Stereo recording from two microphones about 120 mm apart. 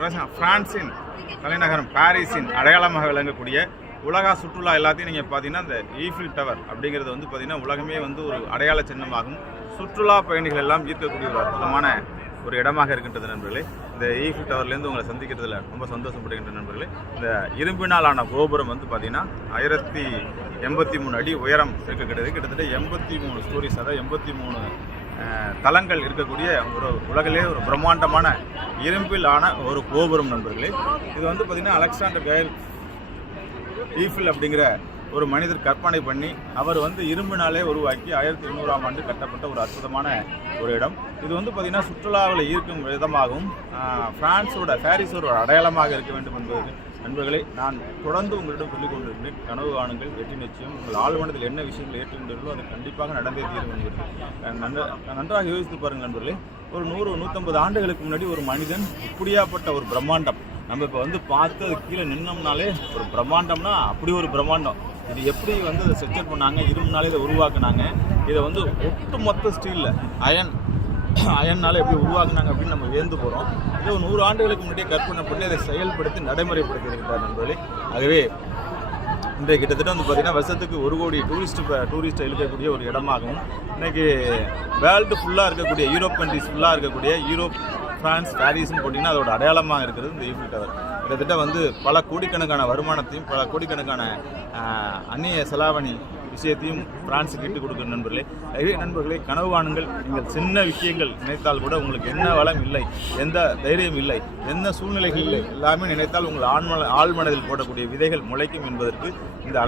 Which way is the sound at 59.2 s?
50° right (ahead or behind).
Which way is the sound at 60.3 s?
85° right.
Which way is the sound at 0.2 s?
5° right (ahead or behind).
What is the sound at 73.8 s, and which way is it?
Speech, 35° left (ahead or behind).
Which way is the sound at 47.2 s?
40° right (ahead or behind).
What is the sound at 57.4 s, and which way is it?
Speech, 45° right (ahead or behind).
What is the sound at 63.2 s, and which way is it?
Speech, 40° right (ahead or behind).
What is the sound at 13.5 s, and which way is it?
Speech, 15° left (ahead or behind).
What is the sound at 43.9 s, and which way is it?
Speech, 45° right (ahead or behind).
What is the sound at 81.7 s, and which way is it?
Speech, 15° left (ahead or behind).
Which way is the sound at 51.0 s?
45° right (ahead or behind).